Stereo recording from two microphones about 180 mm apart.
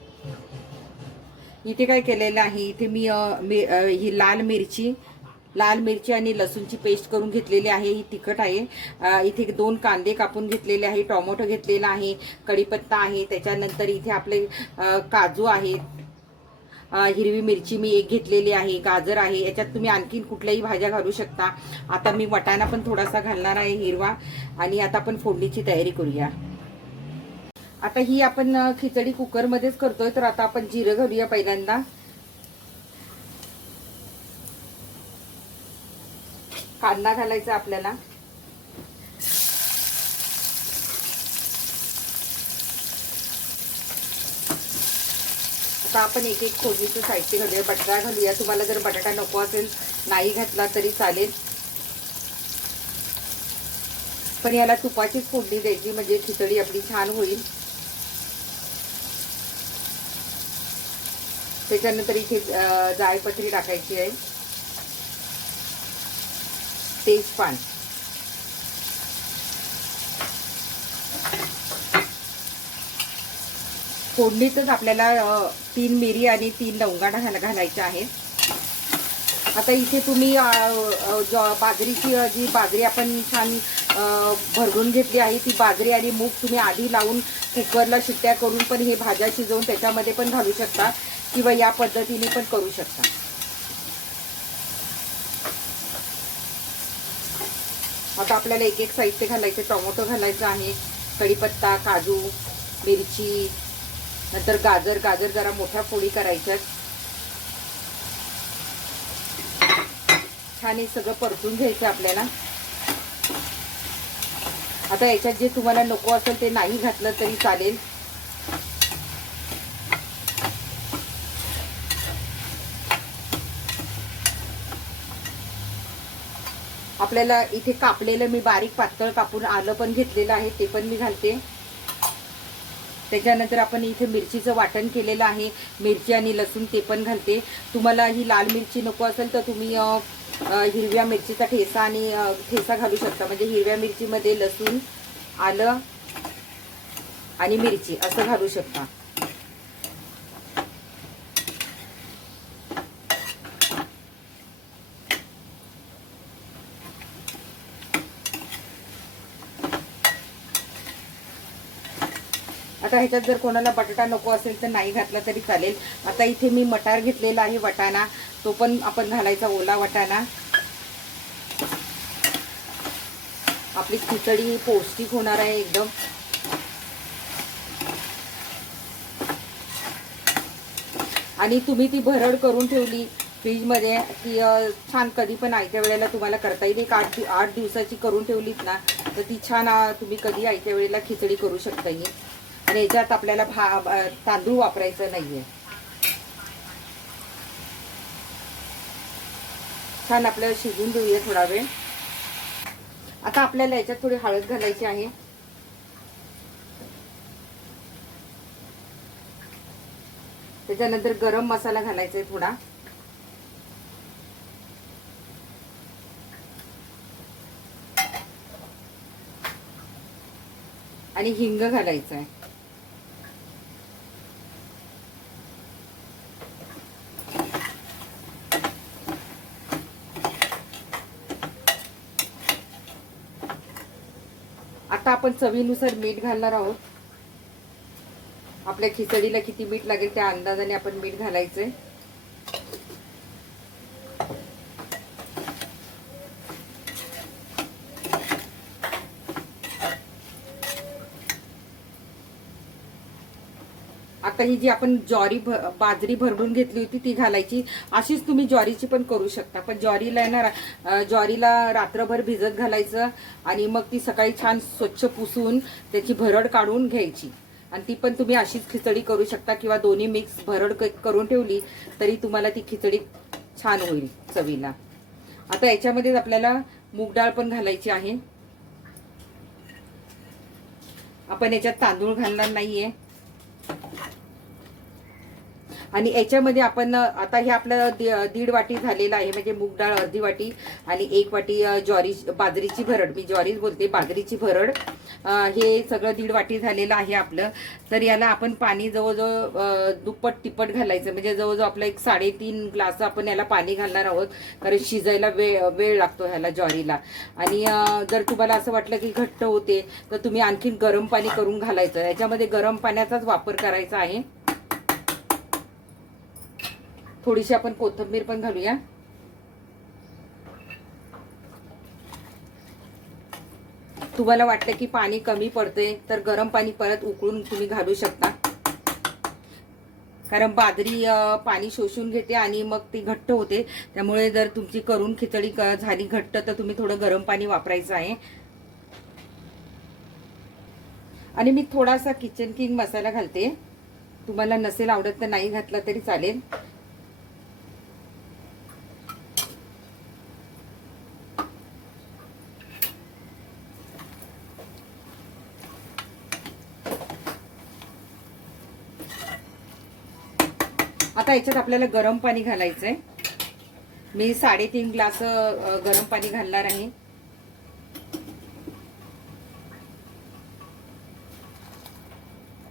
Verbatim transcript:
इथे काय केलेलं आहे, इथे मी ही लाल मिरची लाल मिरची आणि लसूणची पेस्ट करून घेतलेली आहे. ही तिखट आहे. इथे दोन कांदे कापून घेतलेले आहे, टोमॅटो घेतलेला आहे, कढीपत्ता आहे. त्याच्यानंतर इथे आपले काजू आहेत, हिरवी मिरची मी एक घेतलेली आहे, गाजर आहे. याच्यात तुम्ही आणखीन कुठल्याही भाज्या घालू शकता. आता मी वाटाणा पण थोडासा घालणार आहे हिरवा. आणि आता आपण फोडणीची तयारी करूया. आता ही आपण खिचडी कुकरमध्येच करतोय, तर आता आपण जिरं घालूया पहिल्यांदा. कांदा घालायचा आपल्याला. आता आपण एक एक फोडणीचं साहित्य घालूया. बटाटा घालूया. तुम्हाला जर बटाटा नको असेल नाही घातला तरी चालेल, पण याला तुपाचीच फोडणी द्यायची म्हणजे खिचडी आपली छान होईल. त्याच्यानंतर इथे जायपत्री टाकायची आहे, तेजपान, फोडणीतच आपल्याला तीन मिरी आणि तीन लवंगा घालायच्या आहेत. आता इथे तुम्ही बाजरीची जी बाजरी आपण छान भरडून घेतली आहे ती बाजरी आणि मूग तुम्ही आधी लावून कुकरला शिट्ट्या करून पण हे भाज्या शिजवून त्याच्यामध्ये पण घालू शकता किंवा या पद्धतीने पण करू शकता. आता आपल्याला एक एक साहित्य घालायचं. टोमॅटो घालायचं आहे, कढीपत्ता, काजू, मिरची, नंतर गाजर गाजर जरा मोठ्या फोडी करायच्यात. छान हे सगळं परतून घ्यायचं आपल्याला. आता याच्यात जे तुम्हाला नको असेल ते नाही घातलं तरी चालेल. आपल्याला इथे कापलेलं मी बारीक पातळ कापून आलं पण घेतलेलं आहे, ते पण मी घालते. त्याच्यानंतर आपण इथे मिरचीचं वाटण केलेलं आहे, मिरची आणि लसूण ते पण घालते. तुम्हाला ही लाल मिरची नको असेल तर तुम्ही हिरव्या मिरचीचा ठेसा आणि ठेसा घालू शकता. म्हणजे हिरव्या मिरचीमध्ये लसूण, आलं आणि मिरची असं घालू शकता. आता ह्याच्यात जर कोणाला बटाटा नको असेल तर नाही घातला तरी चालेल. आता इथे मी मटार घेतलेला आहे, वाटाणा, तो पण आपण घालायचा, ओला वाटाणा. आपली खिचडी पौष्टिक होणार आहे एकदम. आणि तुम्ही ती भरड करून ठेवली फ्रीजमध्ये की छान कधी पण आयत्या वेळेला तुम्हाला करता येईल. एक आठ आठ दिवसाची करून ठेवलीत ना तर ती छान तुम्ही कधी आयत्या वेळेला खिचडी करू शकता येईल. आणि याच्यात आपल्याला भा तांदूळ वापरायचं नाहीये. छान आपल्याला शिजून देऊया थोडा वेळ. आता आपल्याला याच्यात थोडी हळद घालायची आहे. त्याच्यानंतर गरम मसाला घालायचा आहे थोडा. आणि हिंग घालायचं आहे. आता आपण चवीनुसार मीठ घालणार आहोत. आपल्या खिचडीला किती मीठ लागेल त्या अंदाजाने आपण मीठ घालायचंय. आता ही जी आपण ज्वारी बाजरी भरडून घेतली होती ती घालायची. अशीच तुम्ही ज्वारीची पण करू शकता, पण ज्वारीला ना ज्वारीला रात्रभर भिजत घालायचं आणि मग ती सकाळी छान स्वच्छ पुसून त्याची भरड काढून घ्यायची. आणि ती पण तुम्ही अशीच खिचडी करू शकता किंवा दोन्ही मिक्स भरड करून ठेवली तरी तुम्हाला ती खिचडी छान होईल चवीला. आता याच्यामध्ये आपल्याला मूग डाळ पण घालायची आहे. आपण याच्यात तांदूळ घालणार नाहीये. आणि याच्यामध्ये आपण आता हे आपलं दीड वाटी झालेलं आहे, म्हणजे मूग डाळ अर्धी वाटी आणि एक वाटी ज्वारी बाजरीची भरड, मी ज्वारीच बोलते, बाजरीची भरड, हे सगळं दीड वाटी झालेलं आहे आपलं. तर याला आपण पाणी जवळजवळ दुप्पट तिप्पट घालायचं, म्हणजे जवळजवळ आपलं एक साडेतीन ग्लास आपण याला पाणी घालणार आहोत, कारण शिजायला वेळ वेळ लागतो ह्याला ज्वारीला. आणि जर तुम्हाला असं वाटलं की घट्ट होते तर तुम्ही आणखीन गरम पाणी करून घालायचं. याच्यामध्ये गरम पाण्याचाच वापर करायचा आहे. थोडीशी आपण कोथिंबीर पण घालूया. तुम्हाला वाटलं की पाणी कमी पडते तर गरम पाणी परत उकळून तुम्ही घालू शकता, कारण बाजरी पाणी शोषून घेते आणि मग ती घट्ट होते. त्यामुळे जर तुमची करून खिचडी झाली घट्ट तर तुम्ही थोडं गरम पाणी वापरायचं आहे. आणि मी थोडासा किचन किंग मसाला घालते. तुम्हाला नसेल आवडत तर नाही घातला तरी चालेल. आता याच्यात आपल्याला गरम पाणी घालायचंय. मी साडेतीन ग्लास गरम पाणी घालणार आहे.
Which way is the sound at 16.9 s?
25° right (ahead or behind).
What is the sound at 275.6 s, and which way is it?
Speech, 30° right (ahead or behind).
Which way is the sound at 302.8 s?
30° right (ahead or behind).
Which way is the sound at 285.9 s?
20° right (ahead or behind).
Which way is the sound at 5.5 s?
30° right (ahead or behind).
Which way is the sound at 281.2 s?
35° right (ahead or behind).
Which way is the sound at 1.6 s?
30° right (ahead or behind).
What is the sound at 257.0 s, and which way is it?
Speech, 30° right (ahead or behind).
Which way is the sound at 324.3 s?
20° right (ahead or behind).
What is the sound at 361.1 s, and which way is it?
A woman's voice, 30° right (ahead or behind).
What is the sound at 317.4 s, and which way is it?
Speech, 20° right (ahead or behind).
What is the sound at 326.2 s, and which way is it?
Speech, 20° right (ahead or behind).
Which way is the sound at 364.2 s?
40° right (ahead or behind).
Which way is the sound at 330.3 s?
35° right (ahead or behind).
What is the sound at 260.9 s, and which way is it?
Speech, 25° right (ahead or behind).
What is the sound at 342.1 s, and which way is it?
Speech, 35° right (ahead or behind).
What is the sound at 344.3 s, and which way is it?
Speech, 30° right (ahead or behind).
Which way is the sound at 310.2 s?
25° right (ahead or behind).